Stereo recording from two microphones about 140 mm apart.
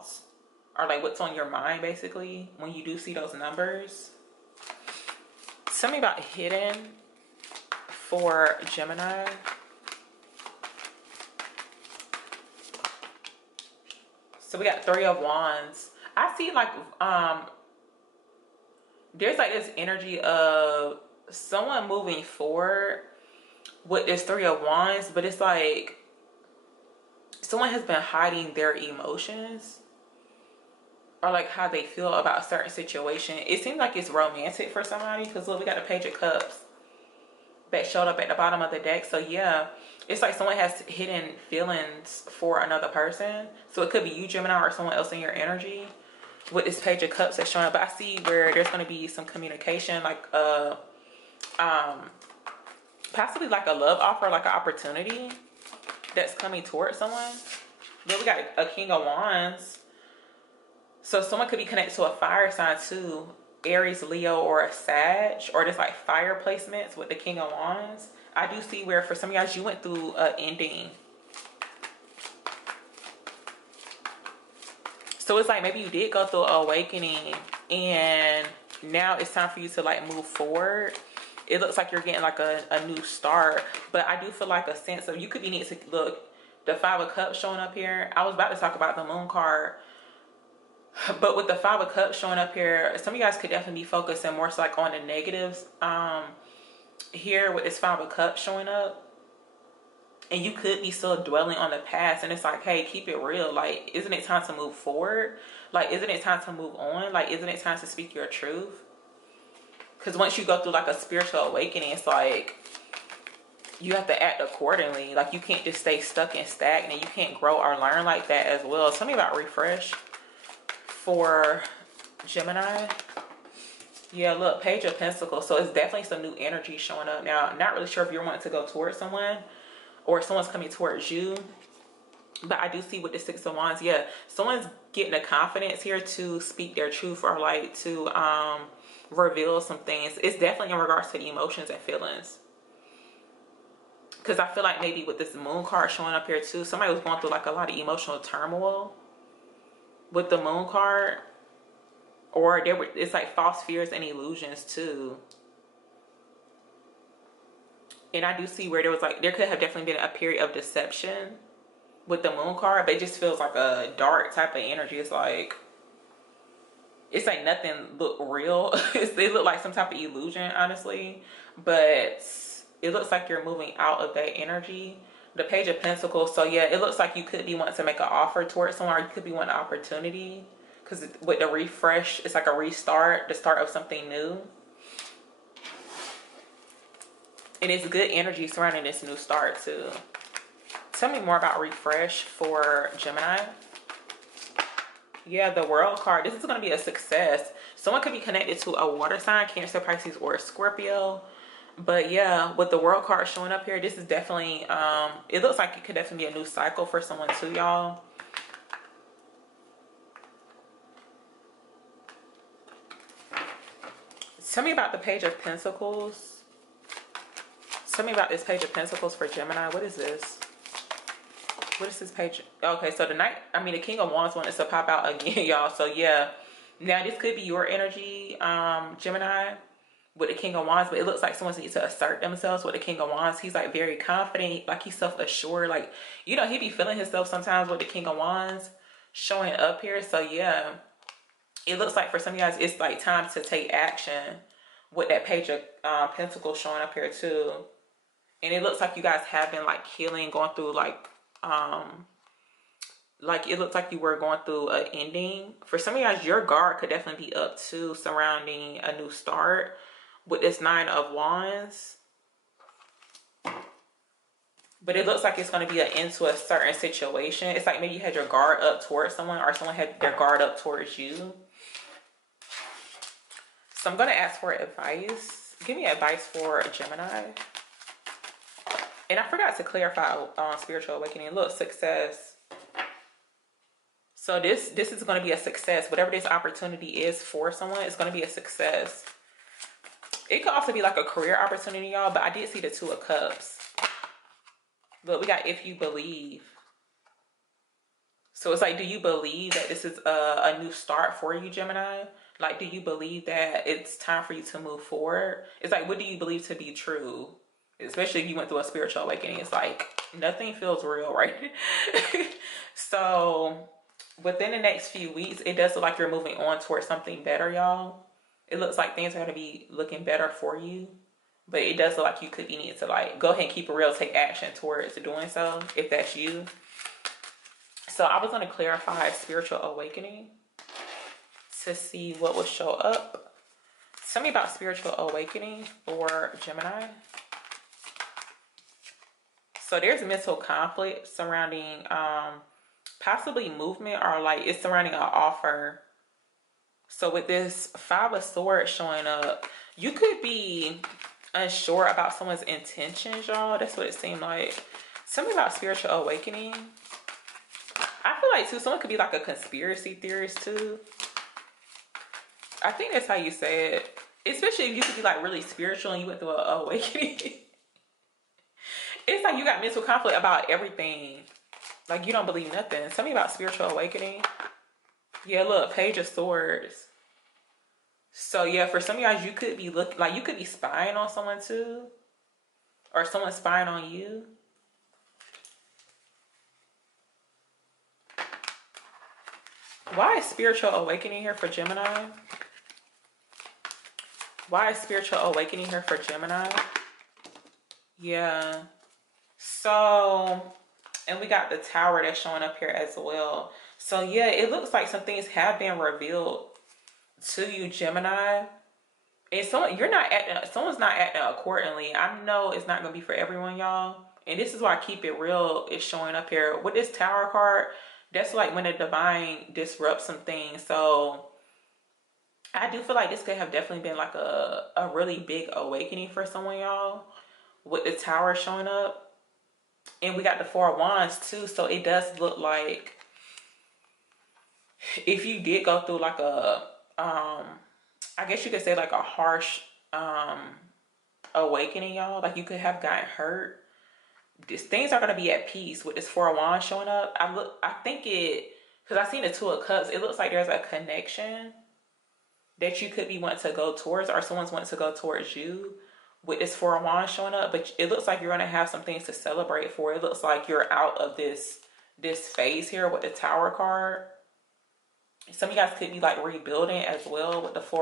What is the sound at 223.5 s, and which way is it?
Speech, 10° left (ahead or behind).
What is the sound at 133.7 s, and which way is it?
Speech, 10° left (ahead or behind).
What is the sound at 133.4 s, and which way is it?
Speech, 25° left (ahead or behind).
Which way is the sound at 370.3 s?
15° left (ahead or behind).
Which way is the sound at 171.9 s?
10° left (ahead or behind).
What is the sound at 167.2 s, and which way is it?
Speech, 30° left (ahead or behind).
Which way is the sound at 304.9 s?
20° left (ahead or behind).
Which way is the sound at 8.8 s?
20° left (ahead or behind).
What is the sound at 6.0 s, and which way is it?
Speech, 10° left (ahead or behind).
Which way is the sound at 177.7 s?
10° left (ahead or behind).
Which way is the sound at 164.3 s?
25° left (ahead or behind).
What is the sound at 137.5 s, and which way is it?
Speech, 10° left (ahead or behind).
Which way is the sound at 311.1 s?
15° left (ahead or behind).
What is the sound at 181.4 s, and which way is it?
Speech, 15° left (ahead or behind).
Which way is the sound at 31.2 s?
10° left (ahead or behind).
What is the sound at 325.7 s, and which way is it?
Speech, 25° left (ahead or behind).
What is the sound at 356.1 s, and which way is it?
Speech, 20° left (ahead or behind).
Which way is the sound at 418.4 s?
10° left (ahead or behind).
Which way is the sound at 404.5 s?
10° left (ahead or behind).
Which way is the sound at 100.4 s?
10° left (ahead or behind).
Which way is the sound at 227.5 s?
15° left (ahead or behind).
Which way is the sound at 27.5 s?
10° left (ahead or behind).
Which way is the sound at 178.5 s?
25° left (ahead or behind).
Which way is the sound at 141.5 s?
10° left (ahead or behind).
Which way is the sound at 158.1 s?
15° left (ahead or behind).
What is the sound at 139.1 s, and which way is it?
Speech, 30° left (ahead or behind).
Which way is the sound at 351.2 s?
10° left (ahead or behind).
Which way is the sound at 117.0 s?
15° left (ahead or behind).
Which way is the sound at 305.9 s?
10° left (ahead or behind).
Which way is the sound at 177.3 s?
25° left (ahead or behind).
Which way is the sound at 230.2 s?
10° left (ahead or behind).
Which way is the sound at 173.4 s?
10° left (ahead or behind).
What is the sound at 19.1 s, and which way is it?
Speech, 10° left (ahead or behind).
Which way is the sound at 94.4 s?
10° left (ahead or behind).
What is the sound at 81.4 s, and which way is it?
Speech, 25° left (ahead or behind).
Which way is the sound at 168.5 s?
10° left (ahead or behind).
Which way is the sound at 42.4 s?
20° left (ahead or behind).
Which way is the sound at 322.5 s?
10° left (ahead or behind).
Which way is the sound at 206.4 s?
10° left (ahead or behind).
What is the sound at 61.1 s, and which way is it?
Speech, 10° left (ahead or behind).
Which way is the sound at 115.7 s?
10° left (ahead or behind).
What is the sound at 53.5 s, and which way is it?
Speech, 25° left (ahead or behind).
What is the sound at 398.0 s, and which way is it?
Speech, 25° left (ahead or behind).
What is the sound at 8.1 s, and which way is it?
Speech, 20° left (ahead or behind).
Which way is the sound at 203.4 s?
20° left (ahead or behind).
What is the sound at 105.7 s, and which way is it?
Speech, 10° left (ahead or behind).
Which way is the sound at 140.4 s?
15° left (ahead or behind).